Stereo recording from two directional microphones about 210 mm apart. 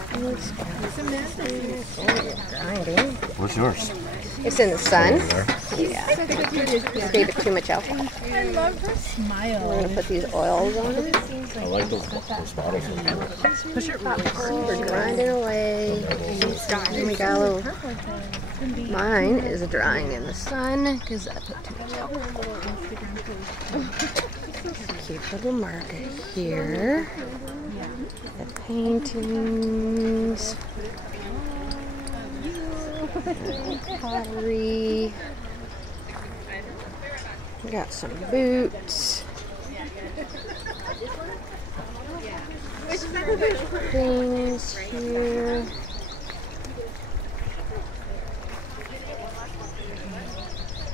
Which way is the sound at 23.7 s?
45° left (ahead or behind).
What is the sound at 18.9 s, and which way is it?
Speech, 5° left (ahead or behind).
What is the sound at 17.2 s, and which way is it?
Speech, 5° left (ahead or behind).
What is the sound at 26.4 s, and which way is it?
Speech, centre (ahead or behind).